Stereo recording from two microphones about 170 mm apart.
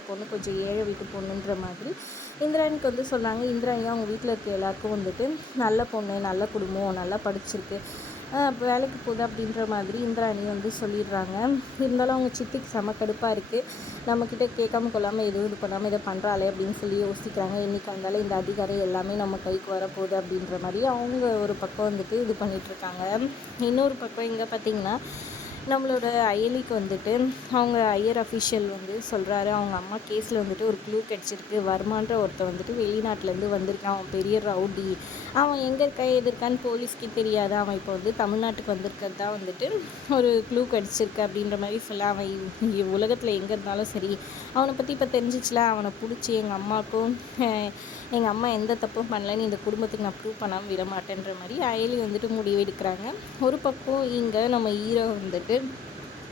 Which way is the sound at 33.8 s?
30° left (ahead or behind).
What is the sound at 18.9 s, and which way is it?
Speech, 20° left (ahead or behind).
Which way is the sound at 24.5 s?
20° left (ahead or behind).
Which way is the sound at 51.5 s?
20° left (ahead or behind).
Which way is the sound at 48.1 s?
30° left (ahead or behind).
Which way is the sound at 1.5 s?
20° left (ahead or behind).